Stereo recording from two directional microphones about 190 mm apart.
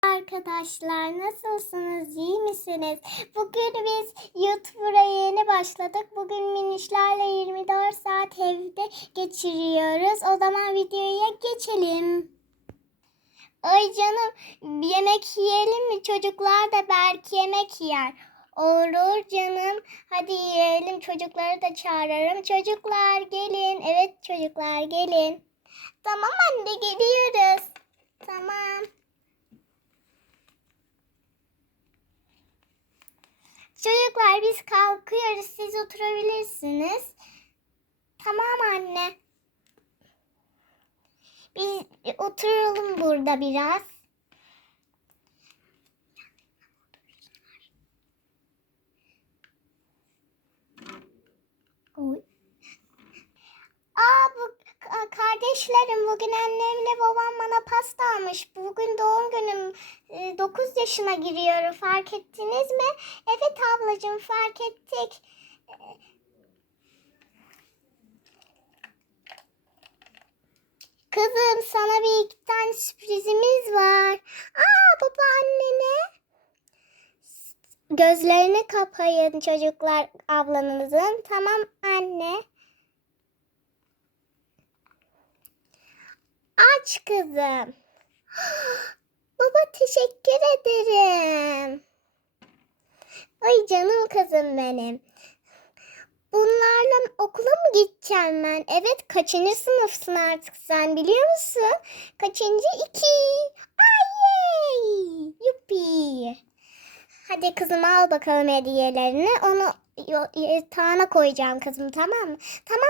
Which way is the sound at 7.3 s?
30° right (ahead or behind).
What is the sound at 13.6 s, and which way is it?
A child's voice, 40° right (ahead or behind).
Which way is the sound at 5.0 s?
30° right (ahead or behind).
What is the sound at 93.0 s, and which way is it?
Child singing, 45° right (ahead or behind).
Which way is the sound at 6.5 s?
35° right (ahead or behind).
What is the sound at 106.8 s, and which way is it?
Speech, 55° right (ahead or behind).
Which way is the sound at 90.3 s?
45° right (ahead or behind).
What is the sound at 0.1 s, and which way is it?
Child singing, 30° right (ahead or behind).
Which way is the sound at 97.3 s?
50° right (ahead or behind).